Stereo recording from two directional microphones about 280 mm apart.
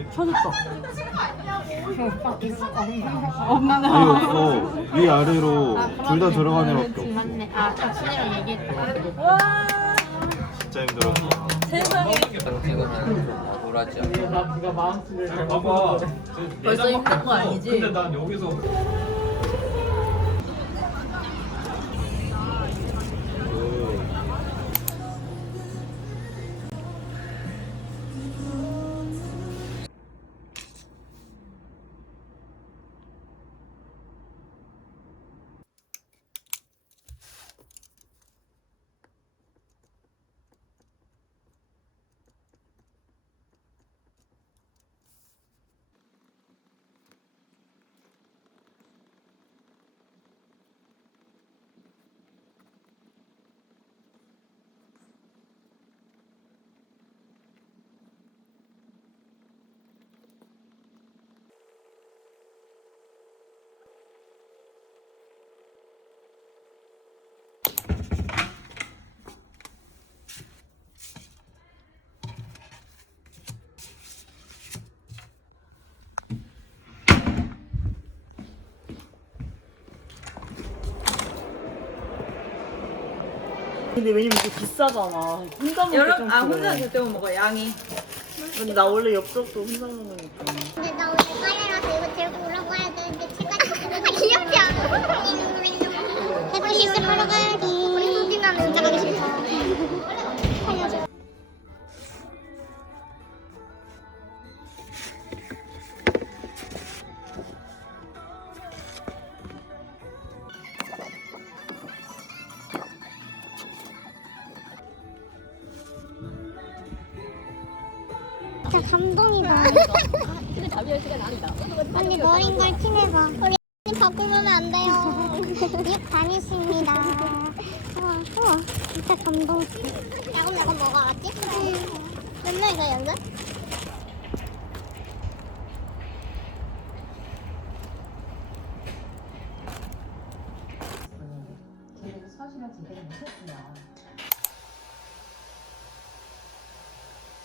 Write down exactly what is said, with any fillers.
쳐졌다. 오빠 이거 없나? 아니 없어. 위아래로 둘 다 들어간 애밖에 없어. 맞네. 아 자신이랑 얘기했다. 와 진짜 힘들었어. 세상에. 지금은 놀았지 않아. 네가 마음속에 봐봐. 벌써 힘든 거 아니지? 근데 난 여기서 근데 왜냐면 이게 비싸잖아. 혼자 먹기 여러, 좀 아 혼자 될 때만 먹어 양이. 근데 나 원래 엽떡도 혼자 먹으니까. 근데 나 원래 빠이라서 이거 들고 올라가야 되는데 제가 귀엽지 않아? 해보시스 보러 가야지. 우리 소진하면 진짜 가기 싫다. 살려줘. 진짜 감동이다. 근데 답이할 시간 아니다. 언니 머린 걸 티내봐. 우리 언니 바꾸면 안 돼요. 육 다니십니다. 우와, 우와, 진짜 감동. 야금야금 먹어, 알았지? 응. 맨날 이거 연습?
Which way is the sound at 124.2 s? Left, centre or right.
Centre.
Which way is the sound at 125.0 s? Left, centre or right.
Right.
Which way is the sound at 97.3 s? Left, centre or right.
Centre.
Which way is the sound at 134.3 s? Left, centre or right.
Centre.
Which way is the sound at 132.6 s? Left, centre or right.
Centre.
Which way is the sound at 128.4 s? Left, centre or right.
Right.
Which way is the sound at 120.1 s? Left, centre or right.
Right.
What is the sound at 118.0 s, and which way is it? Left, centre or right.
Music, right.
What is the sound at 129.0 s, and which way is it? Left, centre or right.
Speech, right.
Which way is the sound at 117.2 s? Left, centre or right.
Right.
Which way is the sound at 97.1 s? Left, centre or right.
Centre.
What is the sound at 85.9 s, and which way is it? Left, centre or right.
Speech, left.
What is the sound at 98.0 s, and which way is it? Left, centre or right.
Music, centre.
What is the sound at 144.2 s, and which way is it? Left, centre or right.
Computer keyboard, centre.